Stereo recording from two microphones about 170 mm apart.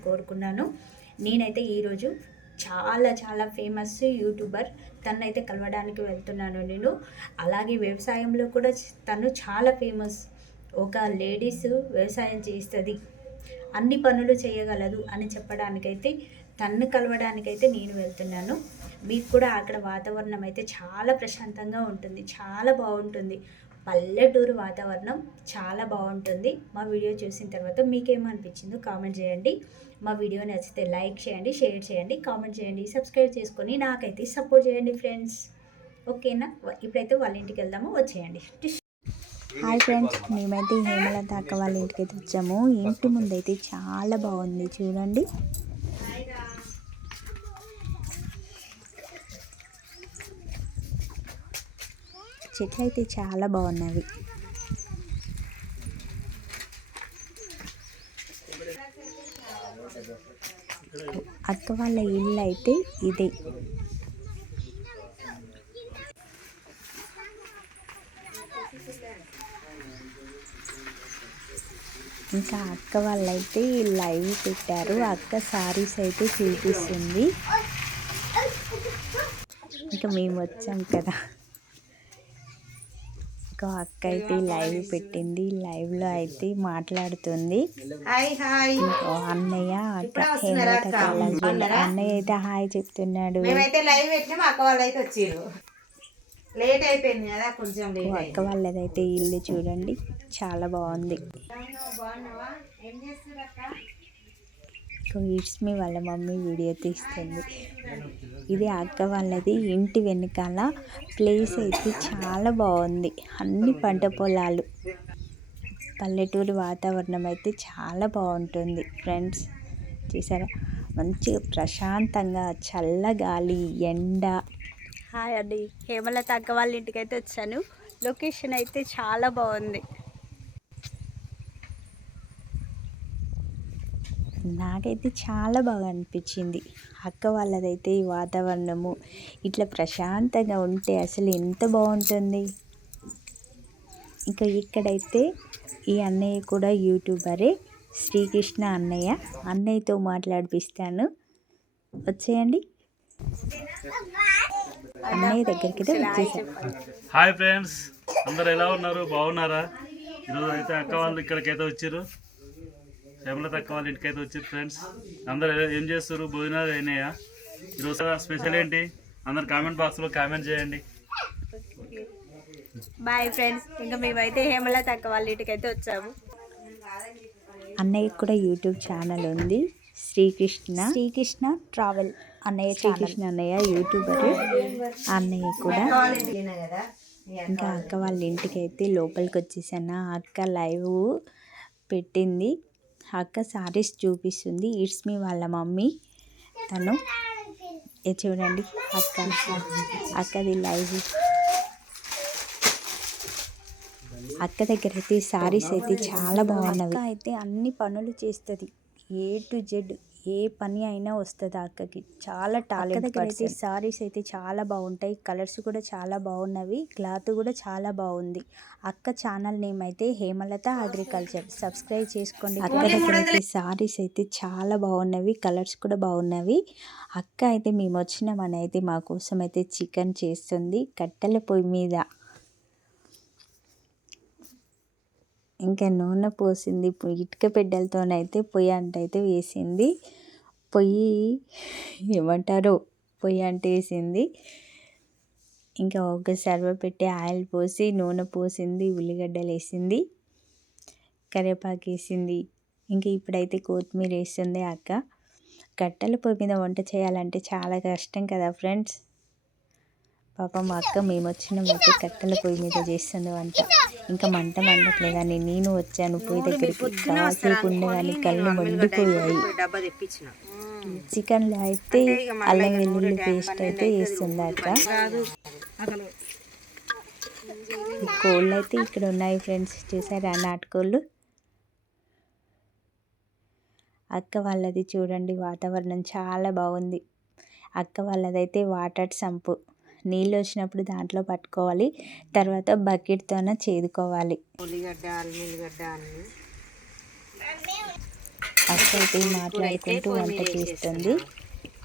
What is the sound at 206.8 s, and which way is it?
A woman's voice, 25° right (ahead or behind).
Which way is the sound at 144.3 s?
5° right (ahead or behind).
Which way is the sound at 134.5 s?
5° right (ahead or behind).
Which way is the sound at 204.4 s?
5° right (ahead or behind).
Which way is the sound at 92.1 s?
5° right (ahead or behind).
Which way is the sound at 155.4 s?
5° right (ahead or behind).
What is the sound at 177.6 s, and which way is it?
Speech, 5° right (ahead or behind).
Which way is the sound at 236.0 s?
15° left (ahead or behind).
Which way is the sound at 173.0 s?
10° left (ahead or behind).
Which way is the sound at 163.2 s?
Centre (ahead or behind).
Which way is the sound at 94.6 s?
20° right (ahead or behind).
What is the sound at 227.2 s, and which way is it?
Speech, centre (ahead or behind).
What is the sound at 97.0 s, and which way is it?
A woman's voice, 80° right.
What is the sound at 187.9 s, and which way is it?
Speech, centre (ahead or behind).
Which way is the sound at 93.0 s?
5° right (ahead or behind).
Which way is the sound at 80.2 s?
5° right (ahead or behind).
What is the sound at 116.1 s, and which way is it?
Speech, centre (ahead or behind).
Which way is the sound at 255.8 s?
5° right (ahead or behind).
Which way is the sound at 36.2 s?
15° left (ahead or behind).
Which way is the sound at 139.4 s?
Centre (ahead or behind).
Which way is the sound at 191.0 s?
15° left (ahead or behind).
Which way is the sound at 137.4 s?
40° left (ahead or behind).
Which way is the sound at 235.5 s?
Centre (ahead or behind).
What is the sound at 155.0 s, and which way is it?
A woman's voice, 15° left (ahead or behind).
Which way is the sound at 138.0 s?
20° left (ahead or behind).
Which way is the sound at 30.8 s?
15° left (ahead or behind).